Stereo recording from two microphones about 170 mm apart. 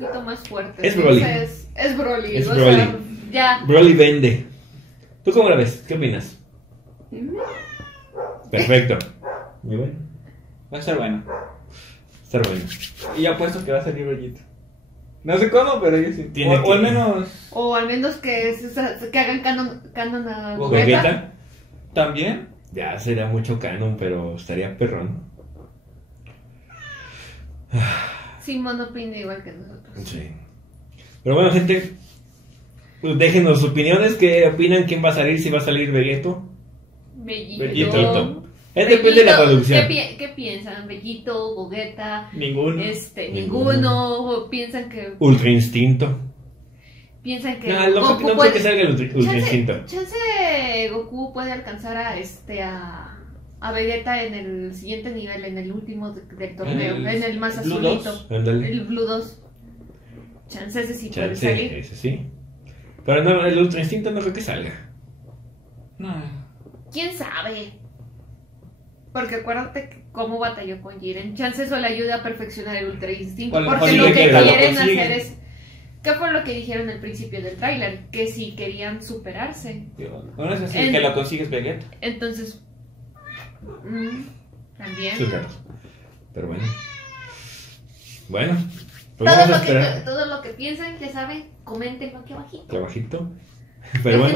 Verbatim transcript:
Un poquito más fuerte. Es Broly. Es, es Broly. Es Broly. Sea, ya. Broly vende. ¿Tú cómo la ves? ¿Qué opinas? Perfecto. Muy bueno. Va a estar bueno. Va a estar bueno. Y yo apuesto que va a salir Rollito. No sé cómo, pero yo sí. O, o al menos. O al menos que, que hagan canon, canon a Vegeta. ¿También? Ya sería mucho canon, pero estaría perrón. Simón opina igual que nosotros. Sí. Pero bueno, gente, pues déjenos sus opiniones. ¿Qué opinan? ¿Quién va a salir? ¿Si va a salir Vegeto? Bellito. Bellito. Es depende de la producción. ¿Qué, pi ¿Qué piensan? ¿Bellito? ¿Gogeta? Ninguno. Este, ninguno. ninguno. ¿O piensan que Ultra Instinto? ¿Piensan que no, no, Goku no puede que salga el Ultra, Ultra Instinto? Chance Goku puede alcanzar a este a, a Vegeta en el siguiente nivel, en el último de, del torneo, el, en el más azulito. El Blue dos. Chance ese sí Chance, puede salir. Ese sí. Pero no, el Ultra Instinto no creo que salga. No. ¿Quién sabe? Porque acuérdate que cómo batalló con Jiren. Chance eso le ayuda a perfeccionar el Ultra Instinto. Bueno, porque lo que quieren lo hacer es... ¿Qué fue lo que dijeron al principio del tráiler? Que si querían superarse. Bueno, es así, en... que lo consigues Vegeta. Entonces... Mmm, también. Sí, claro. Pero bueno. Bueno. Pues todo, lo que, todo lo que piensan, ya saben, coméntenlo aquí abajito. Aquí abajito. Pero bueno.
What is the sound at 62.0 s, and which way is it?
A man's voice, 45° right (ahead or behind).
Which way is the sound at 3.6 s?
40° right (ahead or behind).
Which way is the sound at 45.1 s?
40° right (ahead or behind).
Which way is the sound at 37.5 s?
35° right (ahead or behind).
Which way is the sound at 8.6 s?
45° right (ahead or behind).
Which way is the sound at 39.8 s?
10° right (ahead or behind).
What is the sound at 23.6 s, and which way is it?
A man's voice, 40° right (ahead or behind).